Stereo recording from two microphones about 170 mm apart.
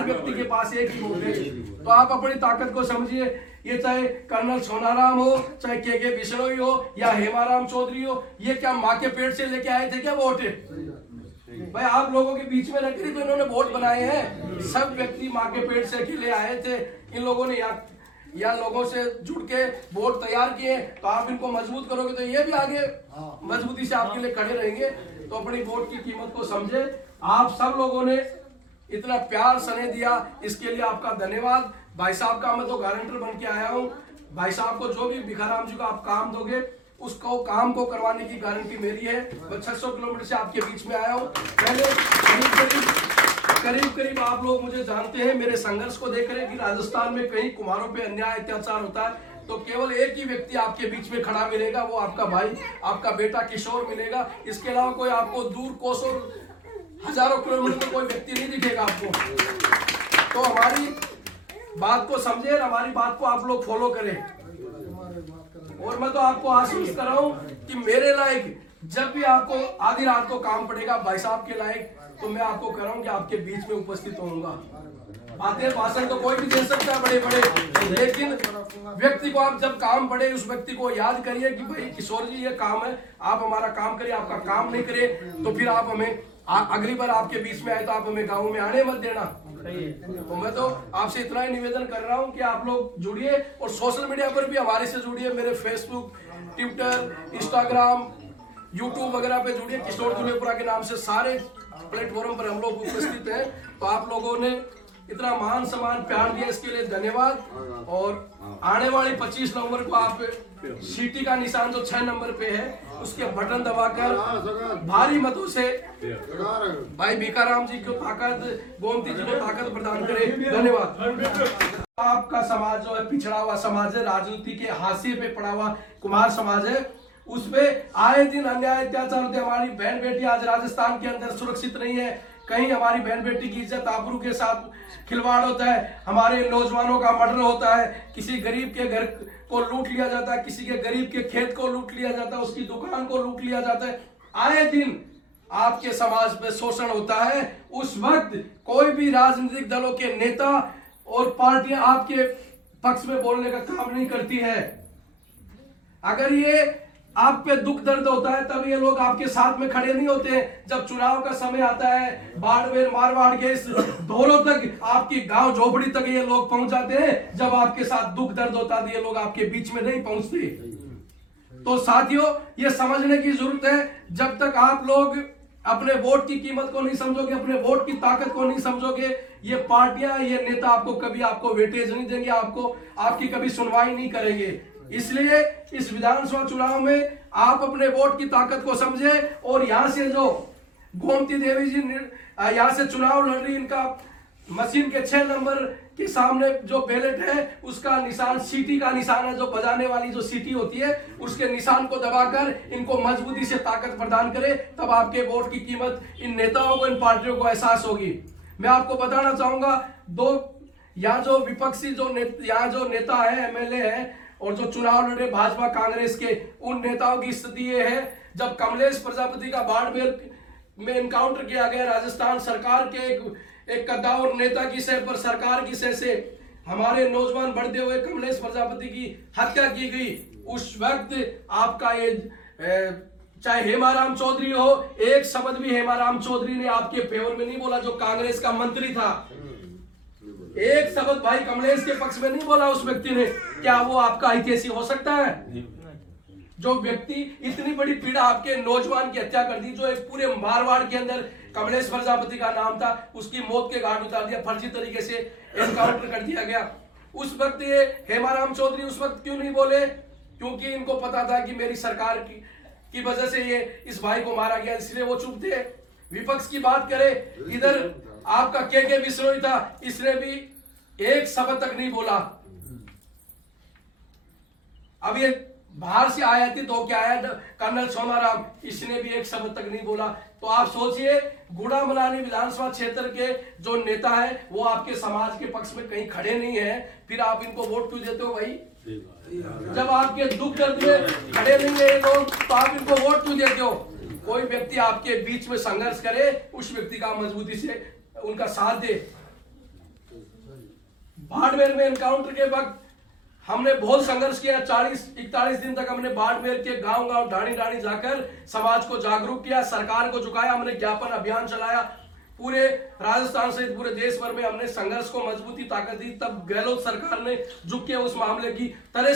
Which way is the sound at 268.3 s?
20° left (ahead or behind).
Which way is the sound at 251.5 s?
20° left (ahead or behind).